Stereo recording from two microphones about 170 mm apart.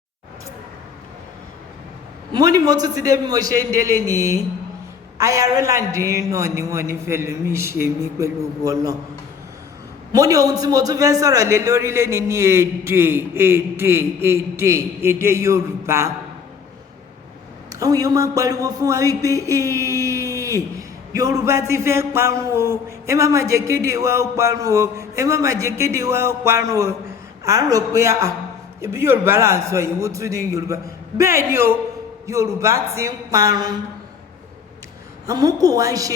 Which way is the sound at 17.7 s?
20° right (ahead or behind).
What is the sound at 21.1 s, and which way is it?
Speech, 20° right (ahead or behind).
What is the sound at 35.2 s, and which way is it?
Speech, 20° right (ahead or behind).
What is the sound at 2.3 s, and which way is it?
A man's voice, 20° right (ahead or behind).